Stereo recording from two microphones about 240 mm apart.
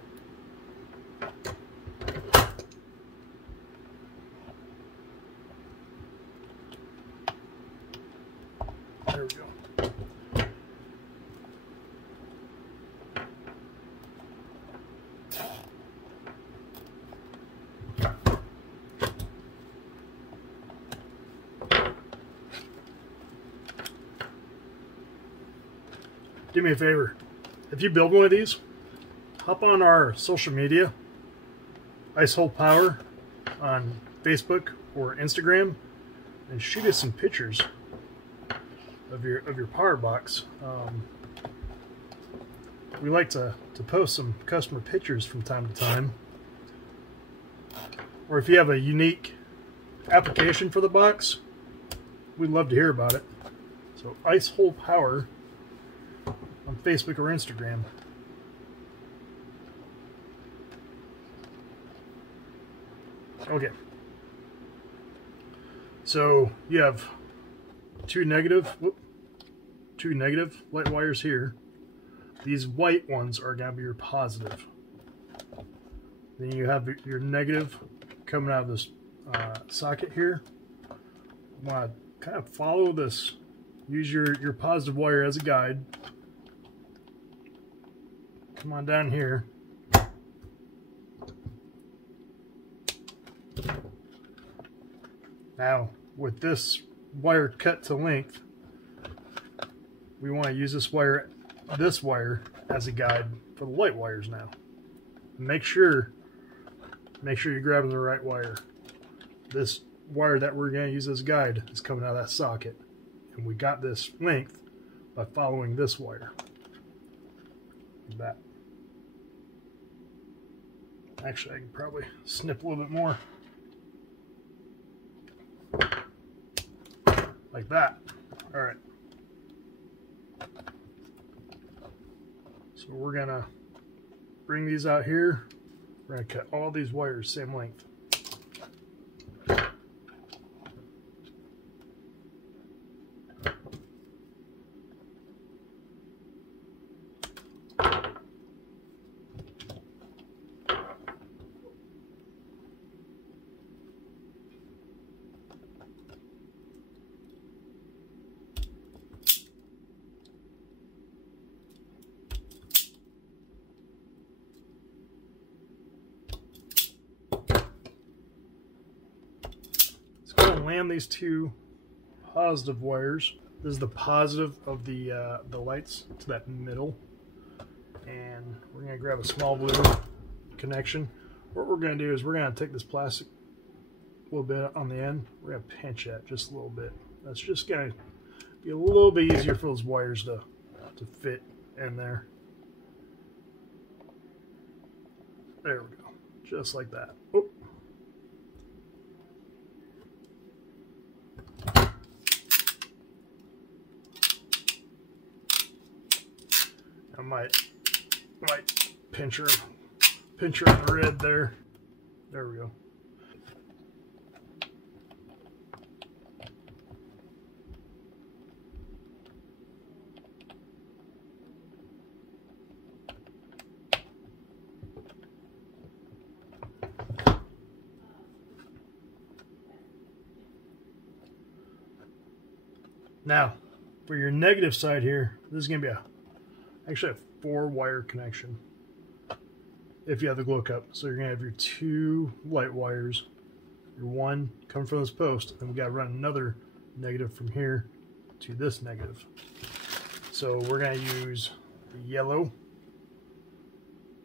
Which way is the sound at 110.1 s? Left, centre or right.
Right.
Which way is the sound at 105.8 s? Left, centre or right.
Right.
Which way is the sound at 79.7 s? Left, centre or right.
Right.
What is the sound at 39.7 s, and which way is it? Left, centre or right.
Speech, right.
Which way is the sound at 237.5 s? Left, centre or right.
Right.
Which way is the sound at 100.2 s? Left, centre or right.
Right.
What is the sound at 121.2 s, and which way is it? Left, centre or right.
Speech, right.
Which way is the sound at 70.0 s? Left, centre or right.
Right.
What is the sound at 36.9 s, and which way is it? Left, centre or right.
Speech, right.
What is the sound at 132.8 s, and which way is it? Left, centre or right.
Speech, right.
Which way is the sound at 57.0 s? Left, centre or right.
Right.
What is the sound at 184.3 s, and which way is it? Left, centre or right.
Speech, right.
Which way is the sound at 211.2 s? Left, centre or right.
Right.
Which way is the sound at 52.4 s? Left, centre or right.
Right.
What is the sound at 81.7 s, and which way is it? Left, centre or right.
Speech, right.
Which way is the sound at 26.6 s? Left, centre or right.
Right.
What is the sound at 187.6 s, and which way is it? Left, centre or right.
Speech, right.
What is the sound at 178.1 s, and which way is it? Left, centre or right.
Speech, right.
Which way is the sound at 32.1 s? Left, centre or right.
Right.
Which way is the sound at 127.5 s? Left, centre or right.
Right.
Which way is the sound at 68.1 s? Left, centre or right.
Right.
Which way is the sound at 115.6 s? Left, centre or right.
Right.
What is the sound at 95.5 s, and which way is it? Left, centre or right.
Speech, right.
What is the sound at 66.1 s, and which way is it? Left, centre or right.
Speech, right.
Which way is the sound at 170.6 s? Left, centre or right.
Right.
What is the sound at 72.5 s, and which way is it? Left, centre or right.
Speech, right.